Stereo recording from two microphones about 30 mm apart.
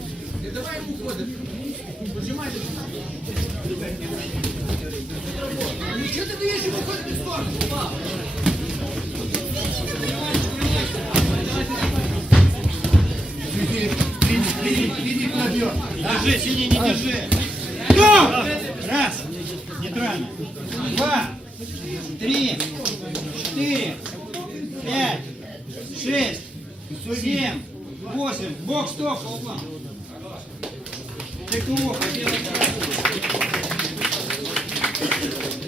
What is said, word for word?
Не давай йому ходити. Пожимайте. Нічого ти даєш йому ходити в сторону? Держи, синий, не держи. Раз. Нейтрально. Два. Три. Четыре. Пять. Шесть. Семь. Восемь. Бок, стоп. Ты кого хотел?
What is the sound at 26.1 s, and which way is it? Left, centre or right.
Speech, centre.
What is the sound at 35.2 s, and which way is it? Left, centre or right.
Speech, right.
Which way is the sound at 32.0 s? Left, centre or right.
Right.